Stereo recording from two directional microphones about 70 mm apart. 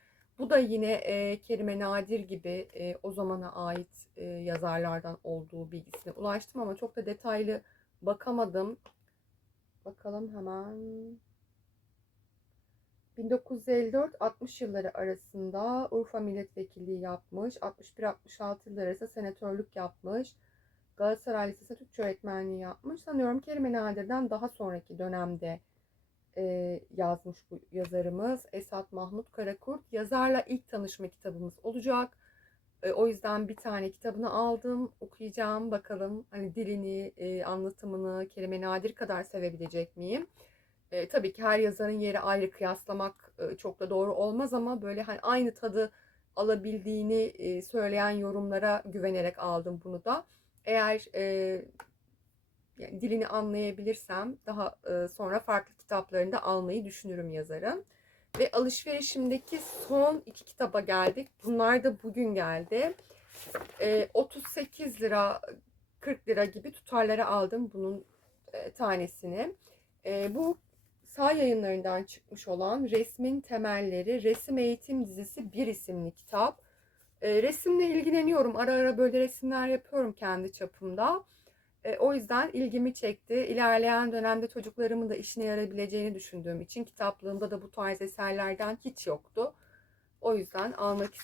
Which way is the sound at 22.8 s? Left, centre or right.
Right.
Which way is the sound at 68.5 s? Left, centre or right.
Right.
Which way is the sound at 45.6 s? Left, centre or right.
Right.